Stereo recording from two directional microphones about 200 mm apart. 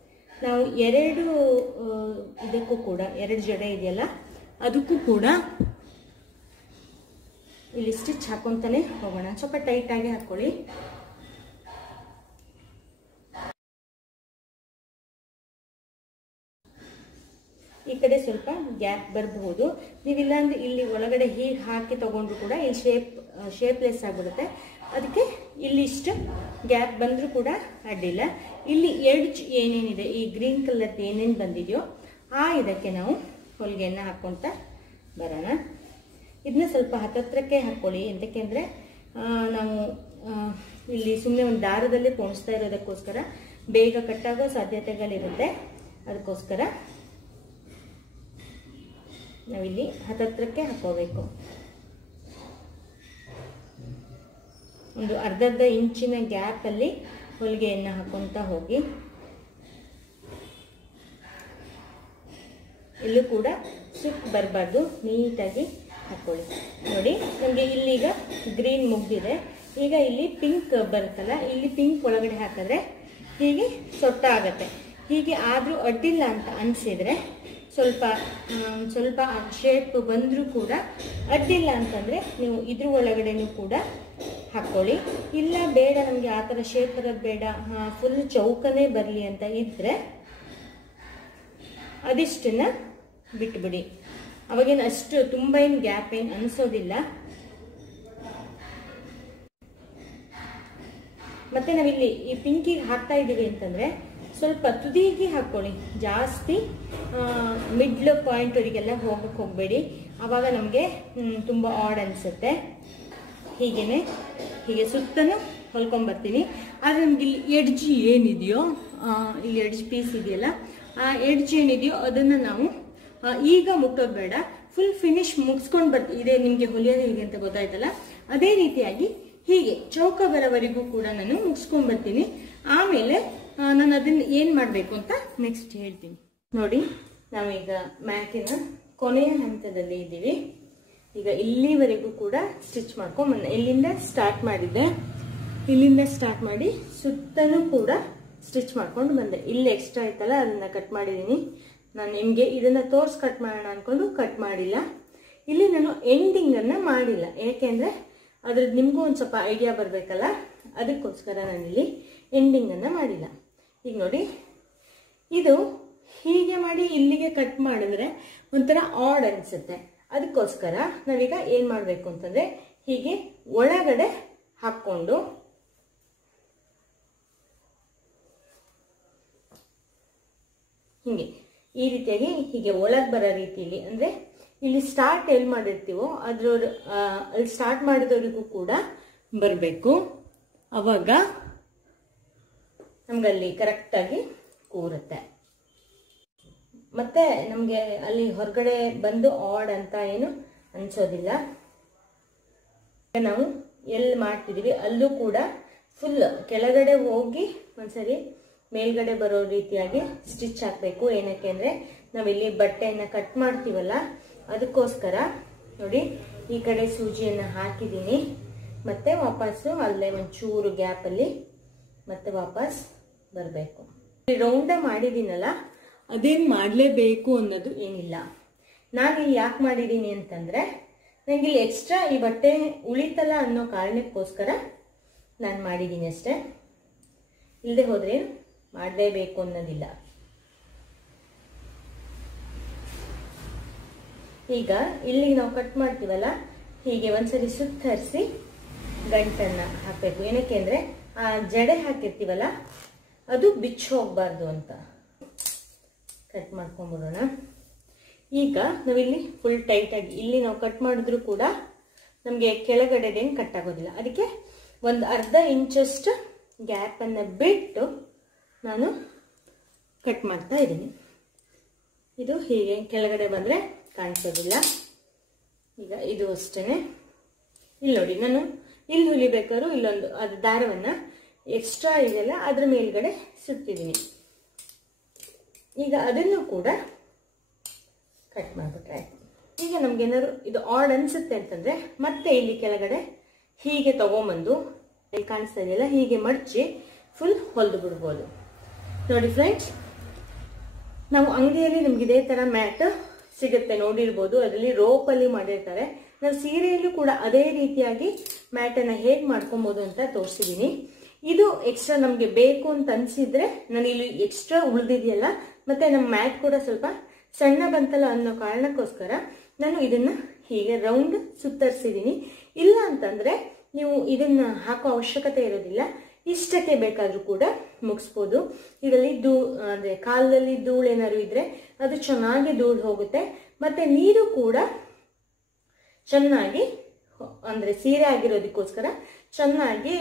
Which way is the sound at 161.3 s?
25° right (ahead or behind).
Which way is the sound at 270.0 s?
30° right (ahead or behind).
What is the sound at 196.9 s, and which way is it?
A woman's voice, 15° right (ahead or behind).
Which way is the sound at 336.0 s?
10° right (ahead or behind).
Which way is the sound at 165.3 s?
20° right (ahead or behind).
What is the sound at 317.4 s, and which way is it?
A woman's voice, 5° right (ahead or behind).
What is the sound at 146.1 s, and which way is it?
A woman's voice, 30° right (ahead or behind).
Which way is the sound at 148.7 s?
20° right (ahead or behind).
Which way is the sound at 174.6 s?
25° right (ahead or behind).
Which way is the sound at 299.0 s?
20° right (ahead or behind).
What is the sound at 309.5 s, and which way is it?
A woman's voice, 25° right (ahead or behind).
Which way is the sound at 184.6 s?
20° right (ahead or behind).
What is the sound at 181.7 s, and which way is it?
Speech, 20° right (ahead or behind).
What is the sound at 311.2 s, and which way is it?
A woman's voice, 15° right (ahead or behind).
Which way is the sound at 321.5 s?
15° right (ahead or behind).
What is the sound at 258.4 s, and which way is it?
A woman's voice, 25° right (ahead or behind).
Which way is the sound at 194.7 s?
25° right (ahead or behind).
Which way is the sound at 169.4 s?
20° right (ahead or behind).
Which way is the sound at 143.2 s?
Centre (ahead or behind).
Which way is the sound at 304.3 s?
15° right (ahead or behind).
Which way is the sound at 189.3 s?
35° right (ahead or behind).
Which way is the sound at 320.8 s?
Centre (ahead or behind).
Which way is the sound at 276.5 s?
20° right (ahead or behind).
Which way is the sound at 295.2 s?
20° right (ahead or behind).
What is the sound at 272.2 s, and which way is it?
A woman's voice, 25° right (ahead or behind).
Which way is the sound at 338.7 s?
15° right (ahead or behind).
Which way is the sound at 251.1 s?
10° right (ahead or behind).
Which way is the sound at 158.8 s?
20° right (ahead or behind).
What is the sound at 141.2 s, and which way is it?
A woman's voice, 5° right (ahead or behind).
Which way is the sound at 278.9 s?
30° right (ahead or behind).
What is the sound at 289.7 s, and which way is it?
A woman's voice, 15° right (ahead or behind).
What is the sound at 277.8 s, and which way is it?
A woman's voice, 15° right (ahead or behind).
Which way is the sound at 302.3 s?
15° right (ahead or behind).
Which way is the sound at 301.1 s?
25° right (ahead or behind).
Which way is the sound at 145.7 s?
40° right (ahead or behind).